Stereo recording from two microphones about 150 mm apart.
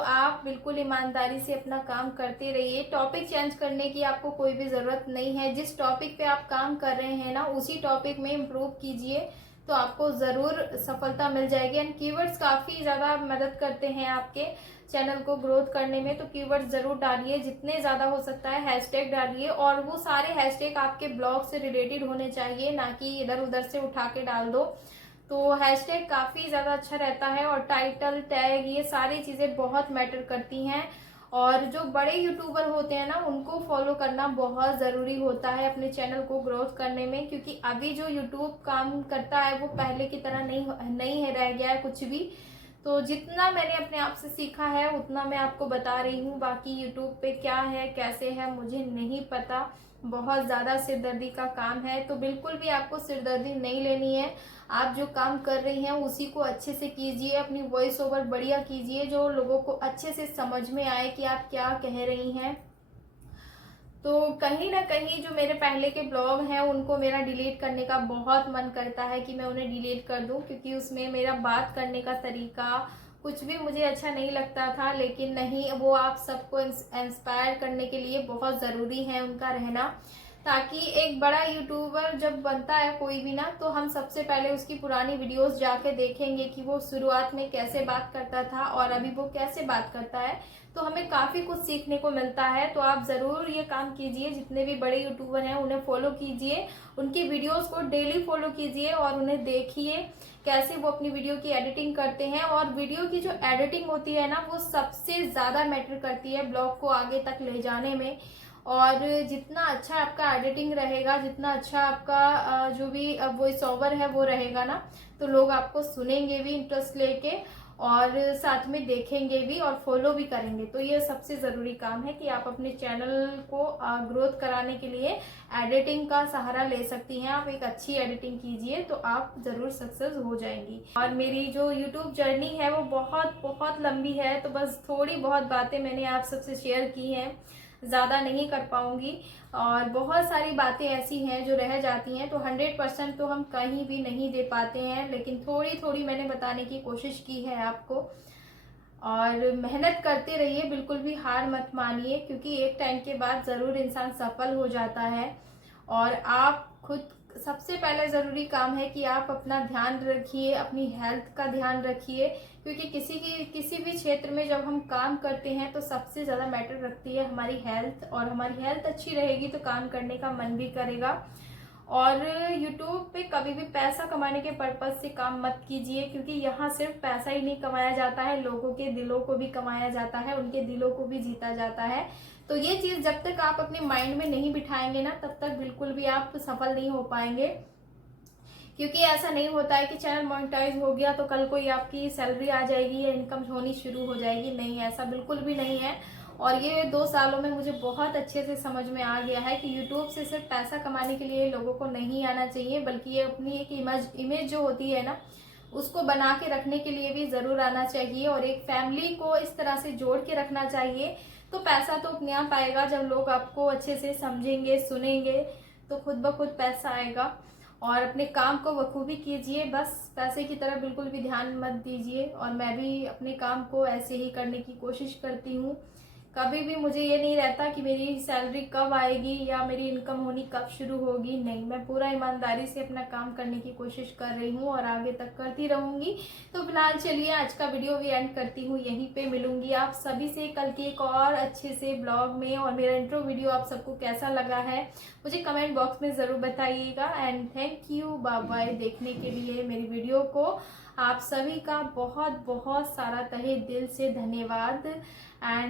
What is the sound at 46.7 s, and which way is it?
A woman's voice, 15° right (ahead or behind).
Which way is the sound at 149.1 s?
15° right (ahead or behind).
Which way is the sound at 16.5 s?
15° right (ahead or behind).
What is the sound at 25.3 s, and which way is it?
A woman's voice, 20° right (ahead or behind).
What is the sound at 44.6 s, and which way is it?
A woman's voice, 15° right (ahead or behind).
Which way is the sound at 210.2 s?
15° right (ahead or behind).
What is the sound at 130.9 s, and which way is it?
A woman's voice, 15° right (ahead or behind).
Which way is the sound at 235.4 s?
20° right (ahead or behind).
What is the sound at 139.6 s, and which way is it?
A woman's voice, 15° right (ahead or behind).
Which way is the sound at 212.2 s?
20° right (ahead or behind).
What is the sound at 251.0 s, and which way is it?
A woman's voice, 20° right (ahead or behind).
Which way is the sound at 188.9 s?
15° right (ahead or behind).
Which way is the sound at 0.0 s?
20° right (ahead or behind).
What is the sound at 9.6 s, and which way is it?
A woman's voice, 20° right (ahead or behind).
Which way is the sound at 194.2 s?
15° right (ahead or behind).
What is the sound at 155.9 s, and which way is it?
A woman's voice, 20° right (ahead or behind).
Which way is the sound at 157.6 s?
20° right (ahead or behind).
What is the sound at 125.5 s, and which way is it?
A woman's voice, 15° right (ahead or behind).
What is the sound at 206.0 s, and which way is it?
A woman's voice, 20° right (ahead or behind).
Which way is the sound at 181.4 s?
20° right (ahead or behind).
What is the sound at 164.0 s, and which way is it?
A woman's voice, 20° right (ahead or behind).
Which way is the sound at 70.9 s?
15° right (ahead or behind).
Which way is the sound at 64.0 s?
15° right (ahead or behind).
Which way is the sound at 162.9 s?
20° right (ahead or behind).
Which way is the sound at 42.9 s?
20° right (ahead or behind).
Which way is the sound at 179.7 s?
20° right (ahead or behind).